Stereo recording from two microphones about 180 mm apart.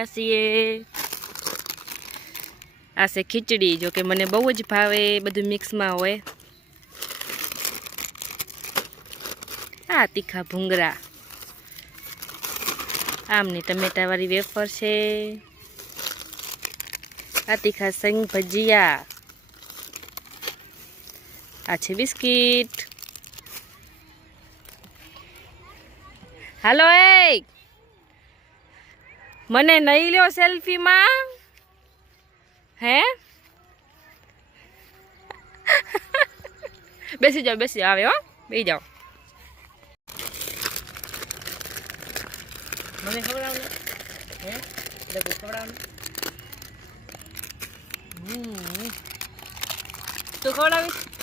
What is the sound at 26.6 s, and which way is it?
Speech, 20° left (ahead or behind).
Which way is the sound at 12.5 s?
30° left (ahead or behind).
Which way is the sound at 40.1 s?
35° left (ahead or behind).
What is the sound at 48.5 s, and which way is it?
Speech, 50° left (ahead or behind).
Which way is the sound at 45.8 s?
10° left (ahead or behind).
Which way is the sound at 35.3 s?
15° left (ahead or behind).